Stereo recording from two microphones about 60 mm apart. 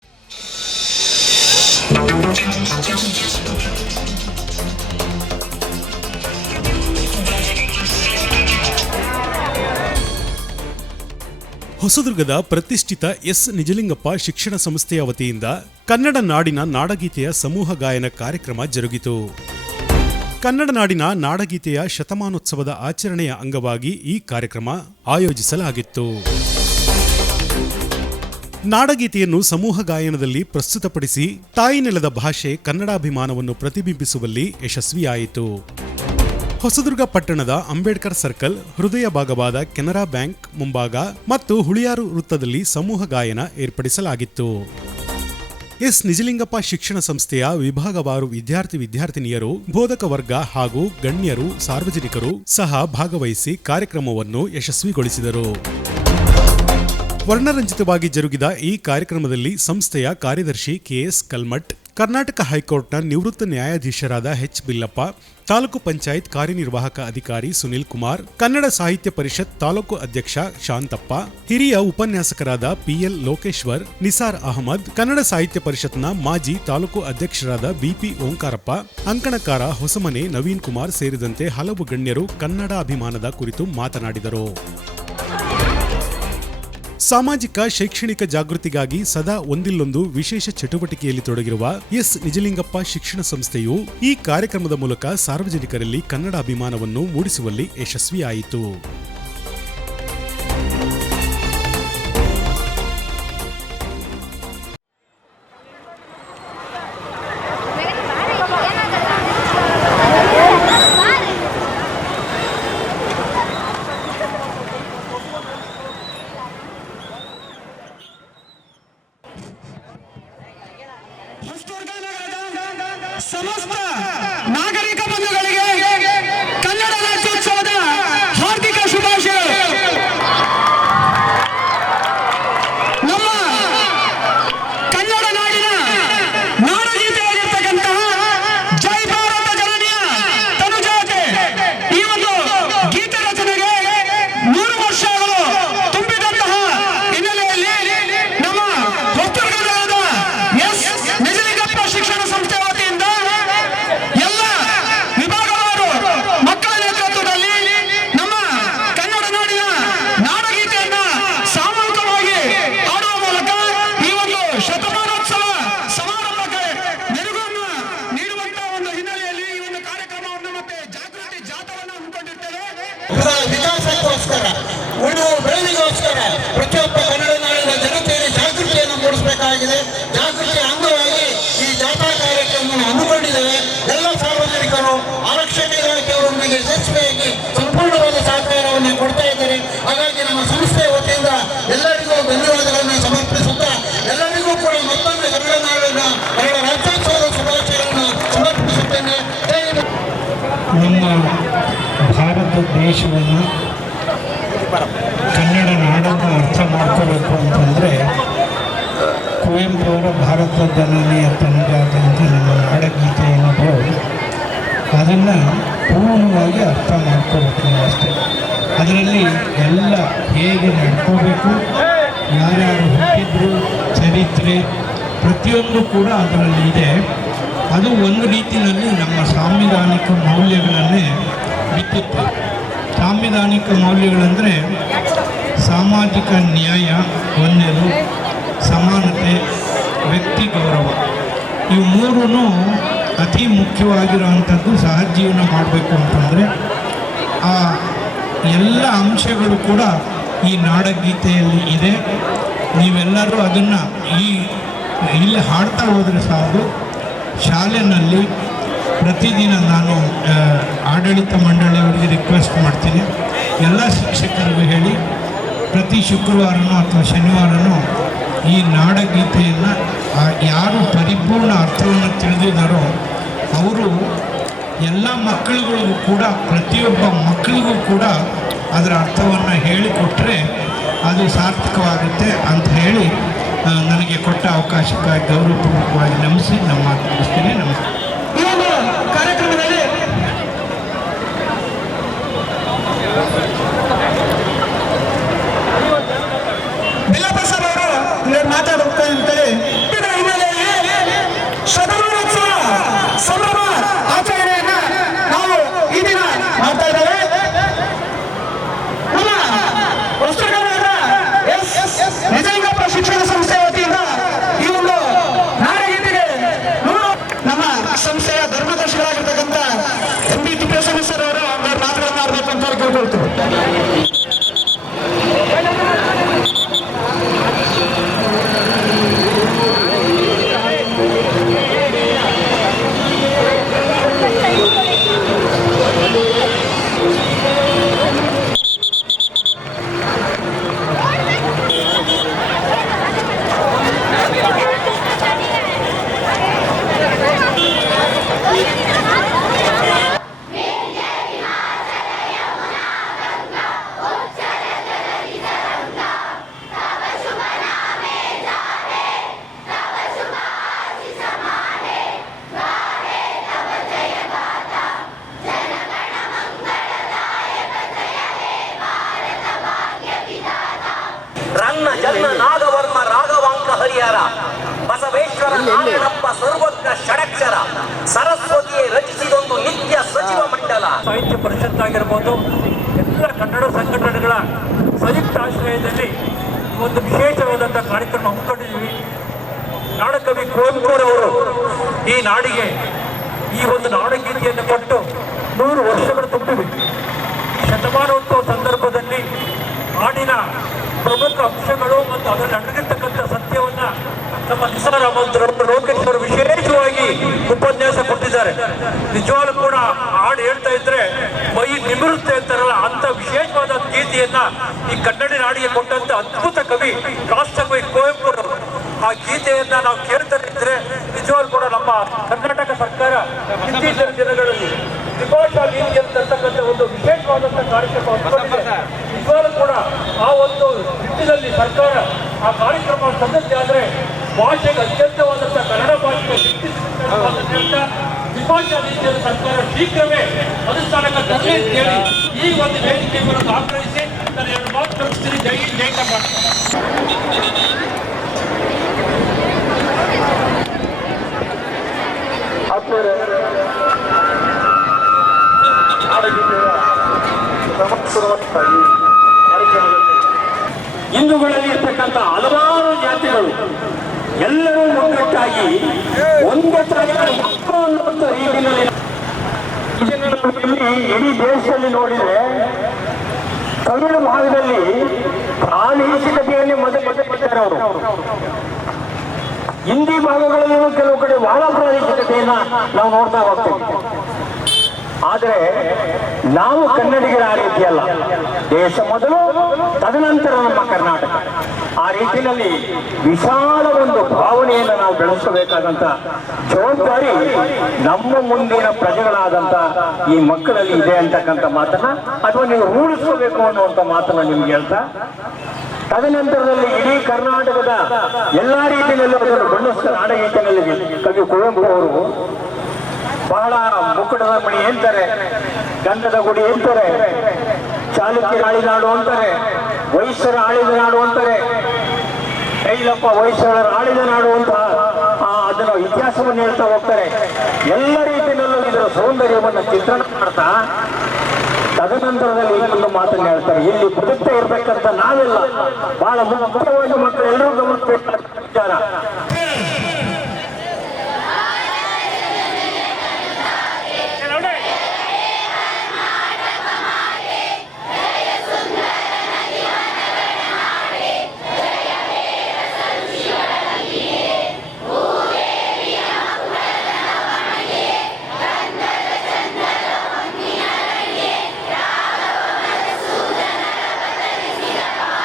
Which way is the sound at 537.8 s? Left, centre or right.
Left.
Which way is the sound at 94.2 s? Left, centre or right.
Centre.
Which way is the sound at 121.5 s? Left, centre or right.
Centre.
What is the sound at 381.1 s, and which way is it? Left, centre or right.
A man's voice, centre.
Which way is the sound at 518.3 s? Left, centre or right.
Centre.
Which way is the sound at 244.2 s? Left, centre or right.
Centre.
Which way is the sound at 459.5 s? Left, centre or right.
Centre.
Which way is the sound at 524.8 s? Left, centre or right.
Left.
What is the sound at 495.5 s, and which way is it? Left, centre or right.
A man's voice, centre.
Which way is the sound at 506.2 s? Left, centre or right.
Centre.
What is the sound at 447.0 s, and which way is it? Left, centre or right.
Speech, left.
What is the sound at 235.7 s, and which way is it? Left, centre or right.
A man's voice, centre.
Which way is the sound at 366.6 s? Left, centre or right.
Centre.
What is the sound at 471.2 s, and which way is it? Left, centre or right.
A man's voice, centre.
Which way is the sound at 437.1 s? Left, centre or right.
Centre.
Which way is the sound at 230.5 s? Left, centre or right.
Centre.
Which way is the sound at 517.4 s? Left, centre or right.
Left.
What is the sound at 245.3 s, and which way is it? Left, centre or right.
A man's voice, centre.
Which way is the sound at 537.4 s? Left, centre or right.
Centre.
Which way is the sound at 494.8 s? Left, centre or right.
Centre.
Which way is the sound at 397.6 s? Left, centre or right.
Centre.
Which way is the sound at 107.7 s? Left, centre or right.
Left.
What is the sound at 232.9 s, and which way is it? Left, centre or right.
A man's voice, centre.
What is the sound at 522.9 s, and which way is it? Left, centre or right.
A man's voice, centre.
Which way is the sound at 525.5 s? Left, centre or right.
Centre.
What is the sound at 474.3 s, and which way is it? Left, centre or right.
A man's voice, centre.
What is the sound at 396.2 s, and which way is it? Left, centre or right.
Speech, centre.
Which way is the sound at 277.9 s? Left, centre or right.
Centre.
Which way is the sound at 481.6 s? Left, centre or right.
Centre.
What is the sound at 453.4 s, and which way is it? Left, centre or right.
Vehicle, left.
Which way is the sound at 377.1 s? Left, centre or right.
Centre.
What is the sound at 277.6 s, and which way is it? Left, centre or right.
Speech, left.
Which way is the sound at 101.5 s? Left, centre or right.
Centre.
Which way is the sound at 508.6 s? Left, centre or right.
Centre.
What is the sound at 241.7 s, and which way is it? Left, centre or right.
A man's voice, centre.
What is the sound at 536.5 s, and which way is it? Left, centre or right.
A man's voice, left.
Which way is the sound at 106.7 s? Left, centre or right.
Centre.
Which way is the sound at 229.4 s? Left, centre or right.
Centre.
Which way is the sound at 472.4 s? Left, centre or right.
Centre.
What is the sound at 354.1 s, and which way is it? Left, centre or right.
Crowd, centre.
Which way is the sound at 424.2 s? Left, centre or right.
Centre.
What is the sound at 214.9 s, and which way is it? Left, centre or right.
A man's voice, centre.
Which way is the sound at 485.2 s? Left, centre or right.
Centre.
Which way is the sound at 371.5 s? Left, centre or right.
Centre.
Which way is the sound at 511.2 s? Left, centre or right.
Left.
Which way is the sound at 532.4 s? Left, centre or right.
Centre.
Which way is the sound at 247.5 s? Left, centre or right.
Centre.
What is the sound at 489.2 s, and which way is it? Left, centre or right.
A man's voice, centre.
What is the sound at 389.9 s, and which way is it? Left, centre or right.
A man's voice, centre.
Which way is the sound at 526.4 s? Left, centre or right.
Centre.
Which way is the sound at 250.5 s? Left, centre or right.
Centre.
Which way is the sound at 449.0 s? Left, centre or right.
Centre.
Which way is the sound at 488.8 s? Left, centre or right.
Centre.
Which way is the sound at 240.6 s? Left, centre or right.
Left.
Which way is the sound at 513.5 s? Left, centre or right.
Centre.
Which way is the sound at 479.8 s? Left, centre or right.
Centre.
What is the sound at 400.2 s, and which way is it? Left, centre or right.
Speech, centre.